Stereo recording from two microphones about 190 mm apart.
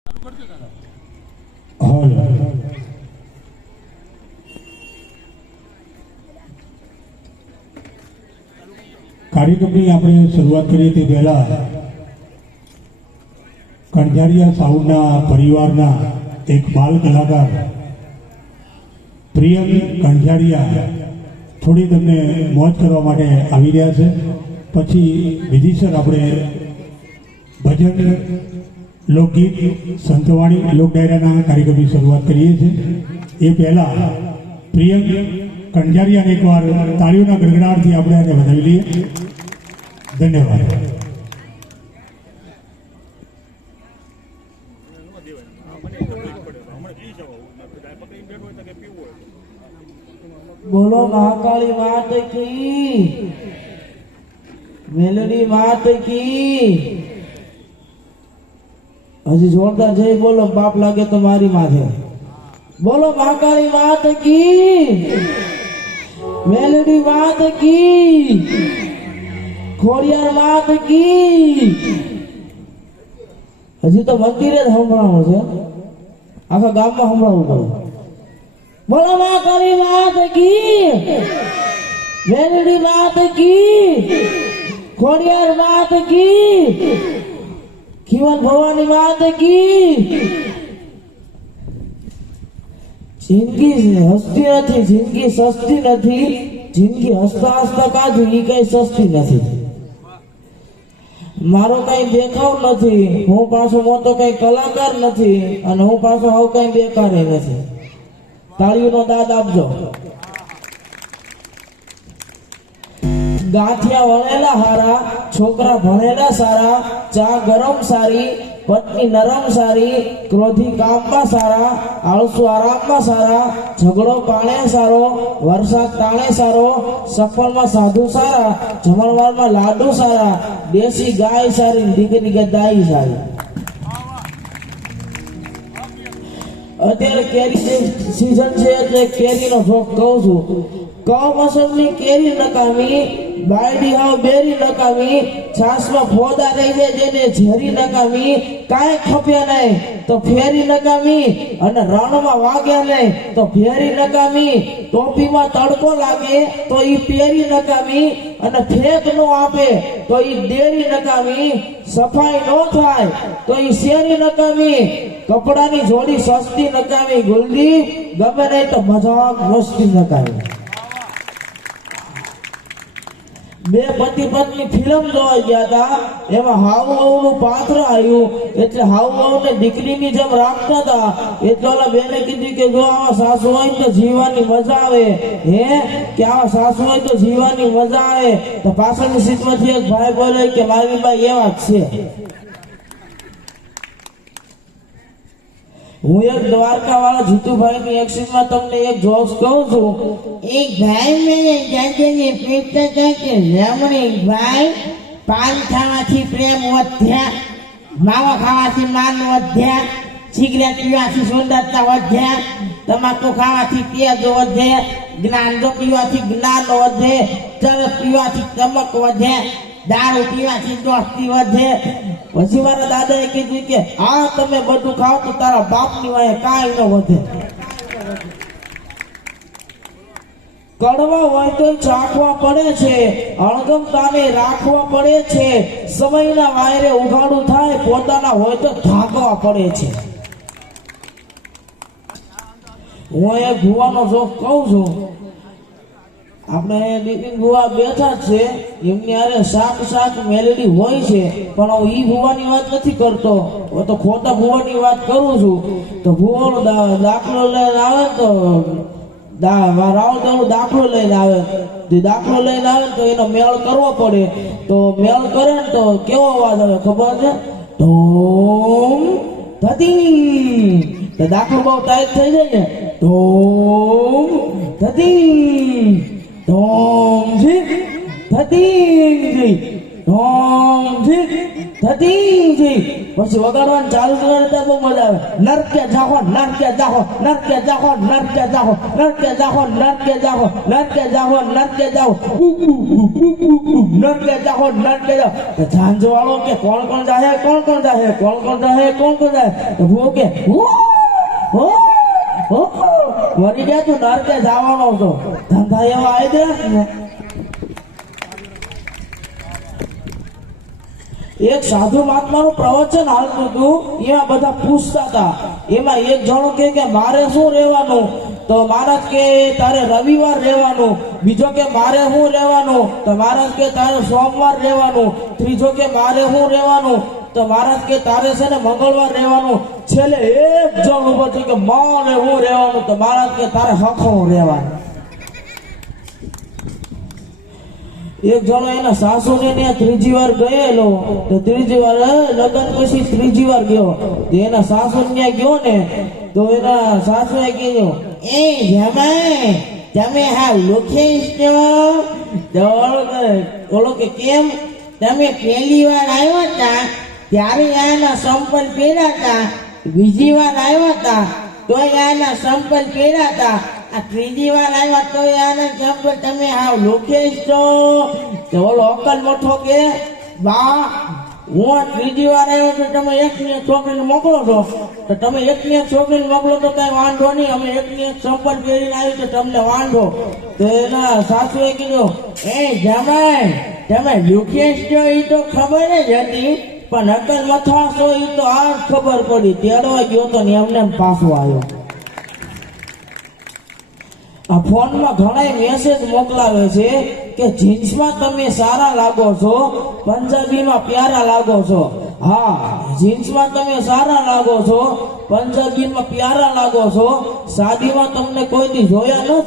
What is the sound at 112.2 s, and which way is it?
Run, 40° right (ahead or behind).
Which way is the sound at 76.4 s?
40° left (ahead or behind).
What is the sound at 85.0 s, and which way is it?
Speech, 40° left (ahead or behind).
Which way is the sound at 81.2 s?
45° right (ahead or behind).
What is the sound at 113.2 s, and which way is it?
Music, 40° left (ahead or behind).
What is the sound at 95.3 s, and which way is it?
A man's voice, 40° left (ahead or behind).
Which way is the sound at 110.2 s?
45° right (ahead or behind).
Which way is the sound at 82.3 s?
40° left (ahead or behind).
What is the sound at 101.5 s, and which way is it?
A man's voice, 40° left (ahead or behind).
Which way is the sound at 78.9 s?
40° left (ahead or behind).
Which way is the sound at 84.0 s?
45° right (ahead or behind).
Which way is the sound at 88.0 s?
40° left (ahead or behind).